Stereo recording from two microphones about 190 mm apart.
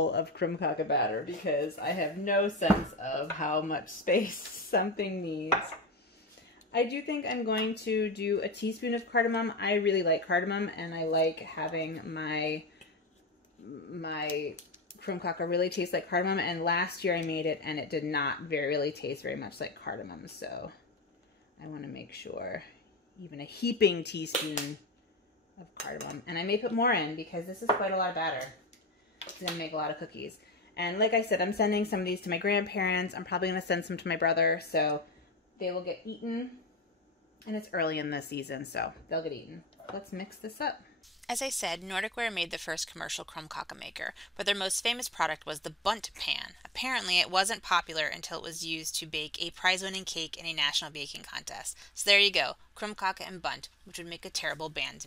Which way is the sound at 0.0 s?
60° left (ahead or behind).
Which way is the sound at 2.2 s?
40° left (ahead or behind).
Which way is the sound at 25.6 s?
55° left (ahead or behind).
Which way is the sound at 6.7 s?
65° left (ahead or behind).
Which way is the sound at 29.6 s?
55° left (ahead or behind).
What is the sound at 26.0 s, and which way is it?
A woman's voice, 60° left (ahead or behind).